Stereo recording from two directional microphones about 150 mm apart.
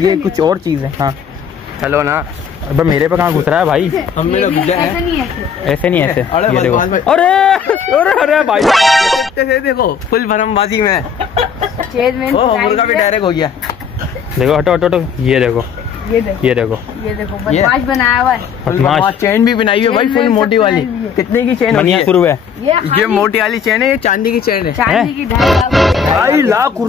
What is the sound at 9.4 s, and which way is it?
Speech, 90° left.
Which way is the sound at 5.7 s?
10° left (ahead or behind).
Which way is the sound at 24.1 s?
85° left.